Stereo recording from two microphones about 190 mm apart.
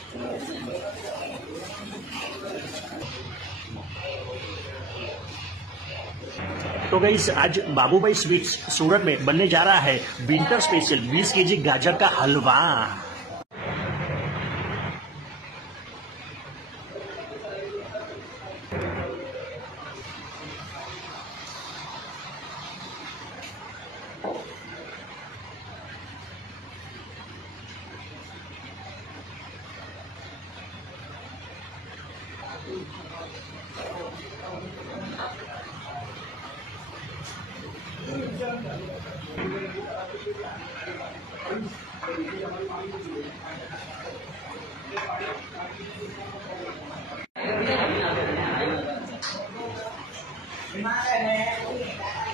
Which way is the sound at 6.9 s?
15° right (ahead or behind).